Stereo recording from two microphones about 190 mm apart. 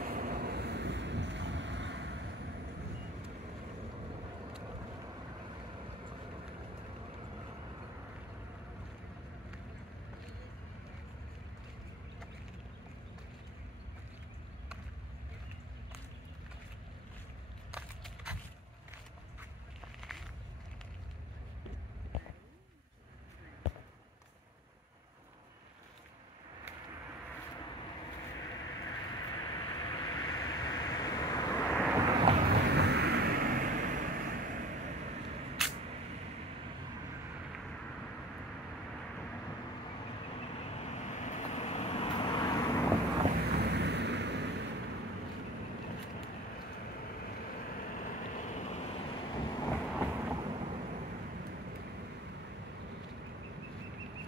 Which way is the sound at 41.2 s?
40° left (ahead or behind).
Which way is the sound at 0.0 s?
45° right (ahead or behind).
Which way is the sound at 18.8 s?
10° right (ahead or behind).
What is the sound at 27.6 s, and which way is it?
Vehicle, 20° left (ahead or behind).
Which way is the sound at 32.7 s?
60° right (ahead or behind).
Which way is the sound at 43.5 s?
60° right (ahead or behind).